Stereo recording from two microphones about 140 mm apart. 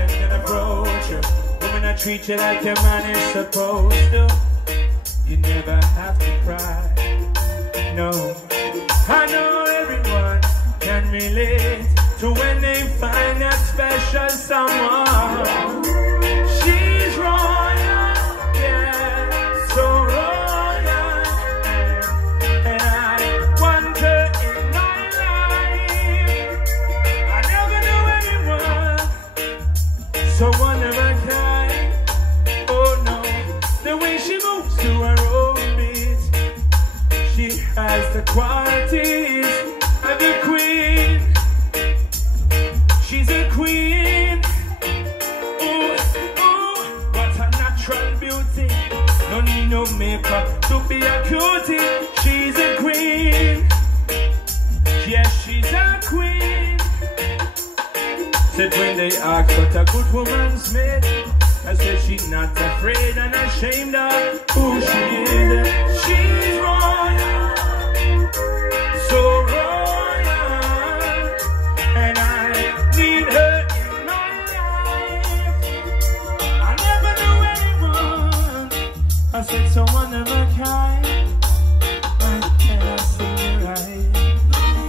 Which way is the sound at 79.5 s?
35° right (ahead or behind).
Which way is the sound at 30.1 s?
35° right (ahead or behind).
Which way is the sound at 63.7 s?
40° right (ahead or behind).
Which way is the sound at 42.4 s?
40° right (ahead or behind).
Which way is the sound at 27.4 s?
45° right (ahead or behind).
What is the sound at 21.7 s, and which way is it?
Music, 40° right (ahead or behind).